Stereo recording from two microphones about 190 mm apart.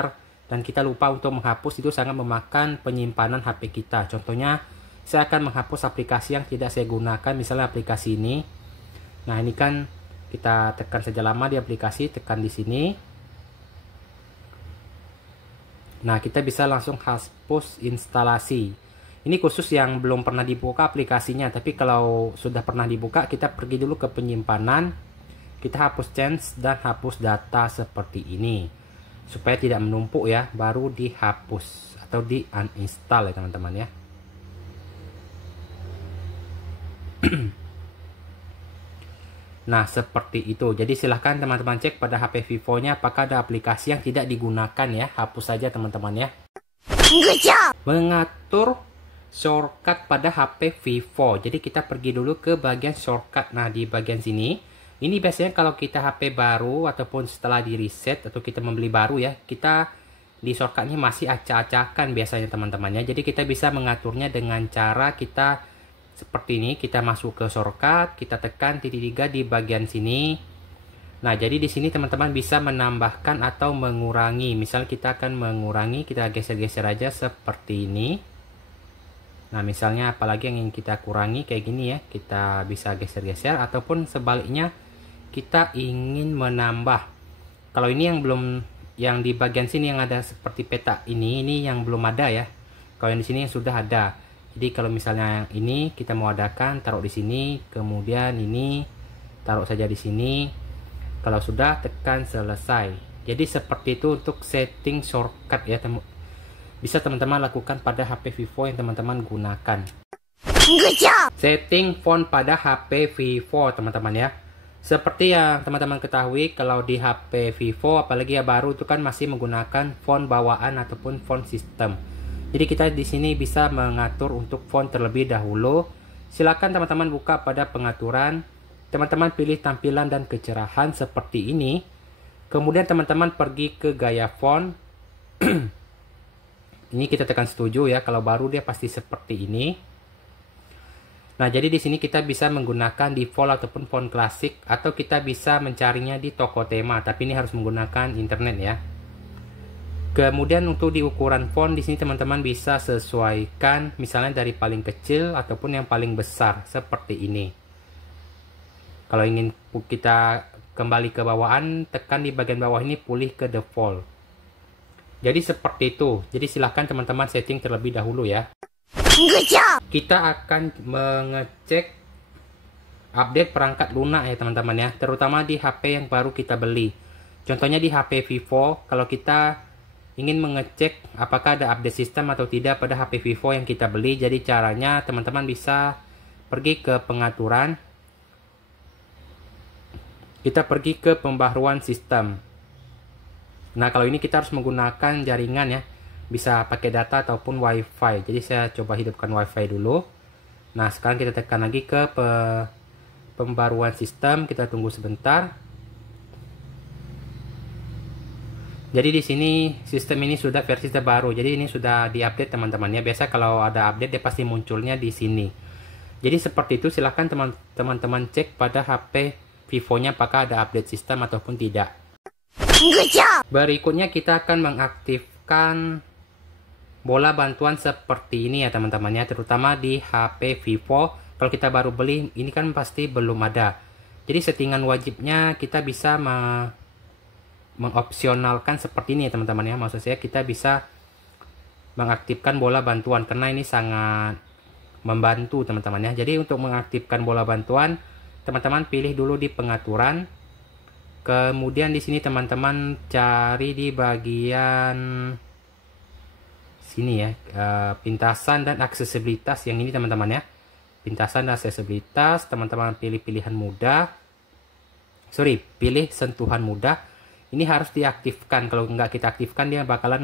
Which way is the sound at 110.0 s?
Centre (ahead or behind).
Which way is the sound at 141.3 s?
40° left (ahead or behind).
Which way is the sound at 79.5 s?
35° left (ahead or behind).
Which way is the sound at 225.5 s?
40° left (ahead or behind).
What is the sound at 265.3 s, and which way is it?
Speech, 40° left (ahead or behind).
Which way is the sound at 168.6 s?
Centre (ahead or behind).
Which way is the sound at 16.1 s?
40° left (ahead or behind).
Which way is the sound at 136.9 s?
40° left (ahead or behind).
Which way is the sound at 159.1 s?
40° left (ahead or behind).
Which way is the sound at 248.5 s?
40° left (ahead or behind).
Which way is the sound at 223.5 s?
40° left (ahead or behind).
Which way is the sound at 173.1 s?
40° left (ahead or behind).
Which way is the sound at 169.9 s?
40° left (ahead or behind).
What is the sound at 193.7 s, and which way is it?
Speech, 40° left (ahead or behind).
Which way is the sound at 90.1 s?
40° left (ahead or behind).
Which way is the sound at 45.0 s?
30° left (ahead or behind).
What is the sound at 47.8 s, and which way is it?
Speech, 35° left (ahead or behind).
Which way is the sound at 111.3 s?
40° left (ahead or behind).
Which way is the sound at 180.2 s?
40° left (ahead or behind).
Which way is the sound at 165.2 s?
35° left (ahead or behind).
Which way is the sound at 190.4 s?
35° left (ahead or behind).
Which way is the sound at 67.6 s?
40° left (ahead or behind).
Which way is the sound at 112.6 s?
40° left (ahead or behind).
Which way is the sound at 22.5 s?
35° left (ahead or behind).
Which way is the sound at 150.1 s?
40° left (ahead or behind).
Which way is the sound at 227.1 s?
40° left (ahead or behind).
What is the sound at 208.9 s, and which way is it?
Speech, 40° left (ahead or behind).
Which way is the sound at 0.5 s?
35° left (ahead or behind).